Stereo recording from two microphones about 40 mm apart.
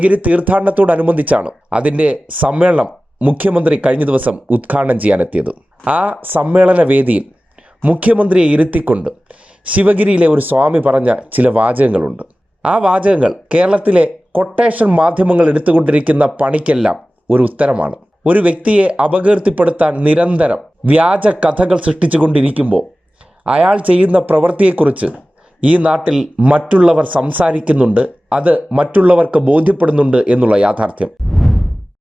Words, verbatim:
ഗിരി തീർത്ഥാടനത്തോടനുബന്ധിച്ചാണ് അതിൻ്റെ സമ്മേളനം മുഖ്യമന്ത്രി കഴിഞ്ഞ ദിവസം ഉദ്ഘാടനം ചെയ്യാനെത്തിയത്. ആ സമ്മേളന വേദിയിൽ മുഖ്യമന്ത്രിയെ ഇരുത്തിക്കൊണ്ട് ശിവഗിരിയിലെ ഒരു സ്വാമി പറഞ്ഞ ചില വാചകങ്ങളുണ്ട്. ആ വാചകങ്ങൾ കേരളത്തിലെ കൊട്ടേഷൻ മാധ്യമങ്ങൾ എടുത്തുകൊണ്ടിരിക്കുന്ന പണിക്കെല്ലാം ഒരു ഉത്തരമാണ്. ഒരു വ്യക്തിയെ അപകീർത്തിപ്പെടുത്താൻ നിരന്തരം വ്യാജ കഥകൾ സൃഷ്ടിച്ചുകൊണ്ടിരിക്കുമ്പോൾ അയാൾ ചെയ്യുന്ന പ്രവൃത്തിയെക്കുറിച്ച് ഈ നാട്ടിൽ മറ്റുള്ളവർ സംസാരിക്കുന്നുണ്ട്, അത് മറ്റുള്ളവർക്ക് ബോധ്യപ്പെടുന്നുണ്ട് എന്നുള്ള യാഥാർത്ഥ്യം.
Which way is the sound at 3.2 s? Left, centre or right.
Right.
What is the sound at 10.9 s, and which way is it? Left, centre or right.
Speech, right.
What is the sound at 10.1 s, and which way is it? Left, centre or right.
Speech, right.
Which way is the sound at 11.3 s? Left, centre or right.
Right.